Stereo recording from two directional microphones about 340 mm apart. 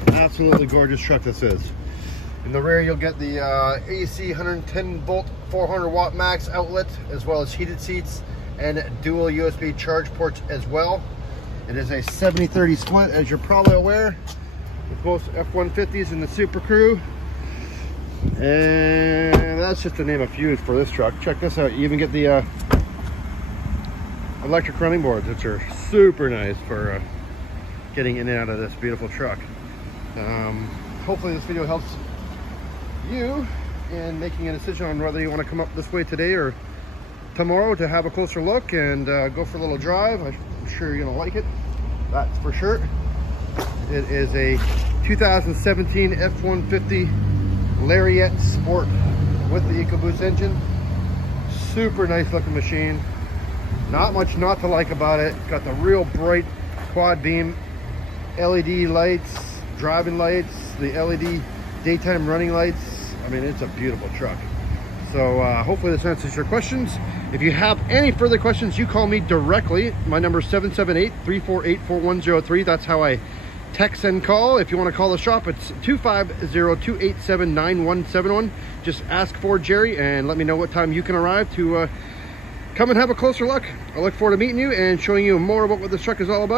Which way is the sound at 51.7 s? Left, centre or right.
Centre.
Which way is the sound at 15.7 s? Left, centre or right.
Centre.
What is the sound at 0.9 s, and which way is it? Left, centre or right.
Speech, centre.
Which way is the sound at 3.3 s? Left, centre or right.
Centre.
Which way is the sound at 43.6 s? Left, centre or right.
Centre.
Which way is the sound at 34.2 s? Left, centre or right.
Centre.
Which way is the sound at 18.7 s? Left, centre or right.
Centre.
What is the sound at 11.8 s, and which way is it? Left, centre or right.
Speech, centre.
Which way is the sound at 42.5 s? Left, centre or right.
Centre.